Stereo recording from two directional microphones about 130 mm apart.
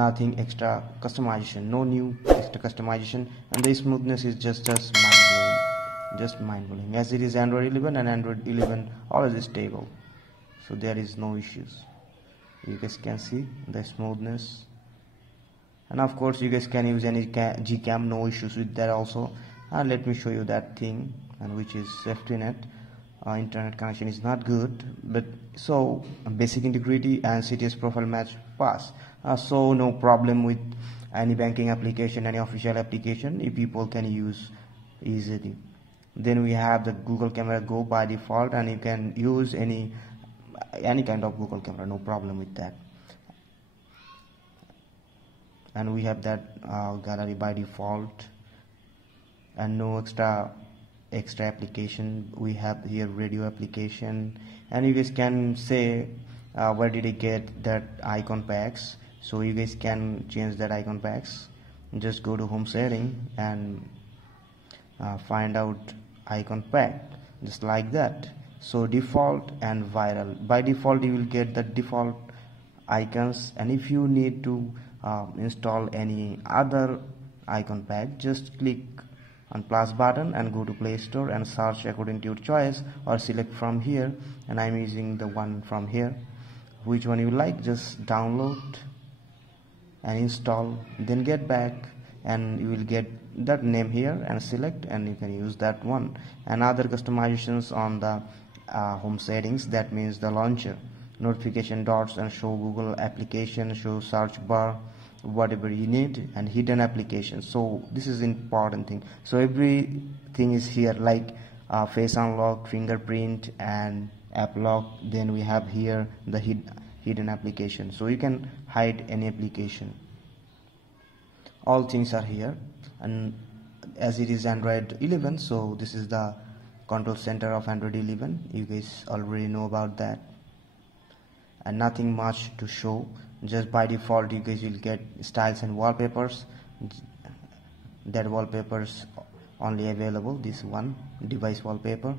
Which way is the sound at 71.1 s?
20° right (ahead or behind).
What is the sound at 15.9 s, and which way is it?
A man's voice, 25° right (ahead or behind).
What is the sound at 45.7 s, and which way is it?
A man's voice, 25° right (ahead or behind).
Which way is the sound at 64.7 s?
25° right (ahead or behind).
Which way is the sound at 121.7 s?
25° right (ahead or behind).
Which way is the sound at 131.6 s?
25° right (ahead or behind).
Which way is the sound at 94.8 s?
25° right (ahead or behind).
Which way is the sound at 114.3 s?
35° right (ahead or behind).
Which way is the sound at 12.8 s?
25° right (ahead or behind).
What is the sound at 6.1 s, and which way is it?
A man's voice, 25° right (ahead or behind).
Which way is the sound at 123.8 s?
25° right (ahead or behind).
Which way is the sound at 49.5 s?
30° right (ahead or behind).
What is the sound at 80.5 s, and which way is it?
A man's voice, 10° right (ahead or behind).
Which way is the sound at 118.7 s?
25° right (ahead or behind).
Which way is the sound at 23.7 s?
25° right (ahead or behind).